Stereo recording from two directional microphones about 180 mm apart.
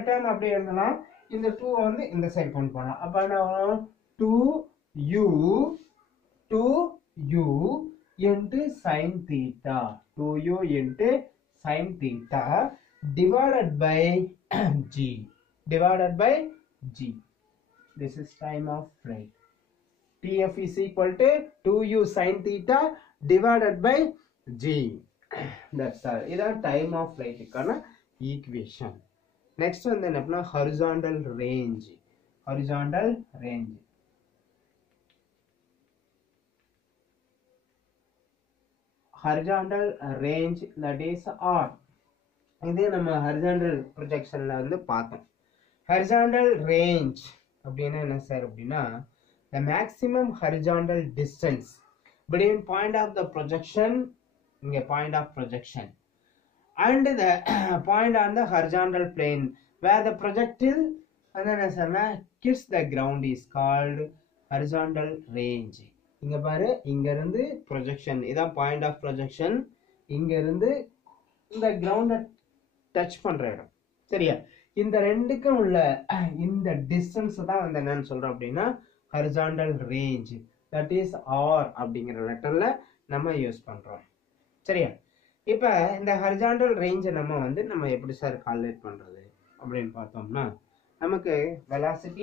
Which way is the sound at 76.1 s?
20° left (ahead or behind).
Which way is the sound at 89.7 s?
40° left (ahead or behind).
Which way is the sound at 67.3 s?
40° left (ahead or behind).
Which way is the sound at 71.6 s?
15° left (ahead or behind).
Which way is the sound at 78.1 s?
35° left (ahead or behind).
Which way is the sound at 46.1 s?
40° left (ahead or behind).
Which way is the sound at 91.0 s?
20° left (ahead or behind).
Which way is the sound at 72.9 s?
30° left (ahead or behind).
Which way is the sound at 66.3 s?
20° left (ahead or behind).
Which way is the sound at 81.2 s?
20° left (ahead or behind).